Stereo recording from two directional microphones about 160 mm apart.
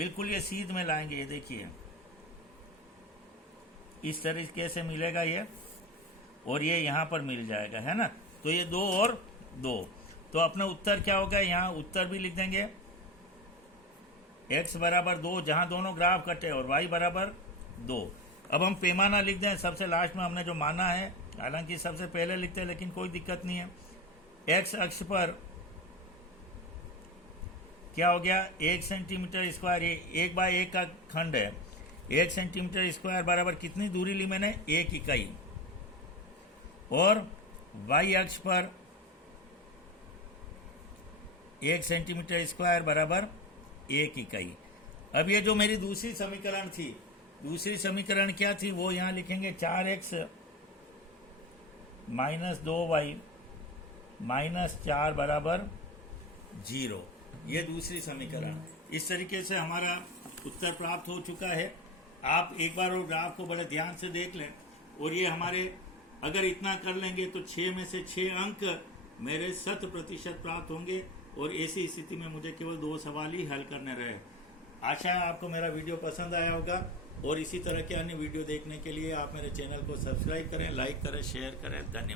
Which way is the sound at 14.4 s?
65° left (ahead or behind).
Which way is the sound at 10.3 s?
55° left (ahead or behind).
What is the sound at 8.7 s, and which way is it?
A man's voice, 65° left (ahead or behind).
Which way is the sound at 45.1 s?
80° left.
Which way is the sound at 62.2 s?
45° left (ahead or behind).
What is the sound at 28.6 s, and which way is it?
A man's voice, 75° left (ahead or behind).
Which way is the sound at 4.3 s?
35° left (ahead or behind).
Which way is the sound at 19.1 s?
75° left (ahead or behind).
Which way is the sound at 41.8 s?
90° left.